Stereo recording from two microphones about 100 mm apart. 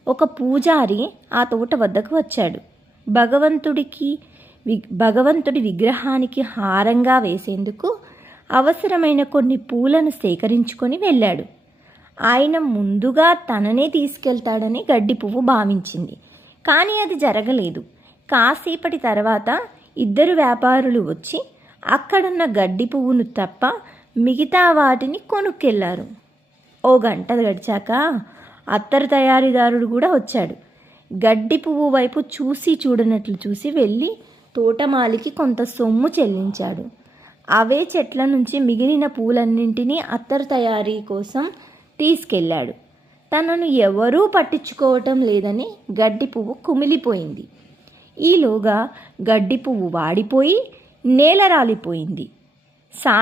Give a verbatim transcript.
ఒక పూజారి ఆ తోట వద్దకు వచ్చాడు. భగవంతుడికి వి భగవంతుడి విగ్రహానికి హారంగా వేసేందుకు అవసరమైన కొన్ని పూలను సేకరించుకొని వెళ్ళాడు. ఆయన ముందుగా తననే తీసుకెళ్తాడని గడ్డి పువ్వు భావించింది. కానీ అది జరగలేదు. కాసేపటి తర్వాత ఇద్దరు వ్యాపారులు వచ్చి అక్కడున్న గడ్డి పువ్వును తప్ప మిగతా వాటిని కొనుక్కెళ్లారు. ఓ గంట గడిచాక అత్తరు తయారీదారుడు కూడా వచ్చాడు. గడ్డి పువ్వు వైపు చూసి చూడనట్లు చూసి వెళ్ళి తోటమాలికి కొంత సొమ్ము చెల్లించాడు. అవే చెట్ల నుంచి మిగిలిన పూలన్నింటినీ అత్తరు తయారీ కోసం తీసుకెళ్ళాడు. తనను ఎవరూ పట్టించుకోవటం లేదని గడ్డి పువ్వు కుమిలిపోయింది. ఈలోగా గడ్డి పువ్వు వాడిపోయి నేల రాలిపోయింది. సా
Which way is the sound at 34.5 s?
55° right (ahead or behind).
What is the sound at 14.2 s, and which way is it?
Speech, 35° right (ahead or behind).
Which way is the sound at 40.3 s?
45° right (ahead or behind).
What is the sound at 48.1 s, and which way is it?
A woman's voice, 25° right (ahead or behind).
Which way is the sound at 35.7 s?
15° right (ahead or behind).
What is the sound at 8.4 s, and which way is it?
A woman's voice, 15° right (ahead or behind).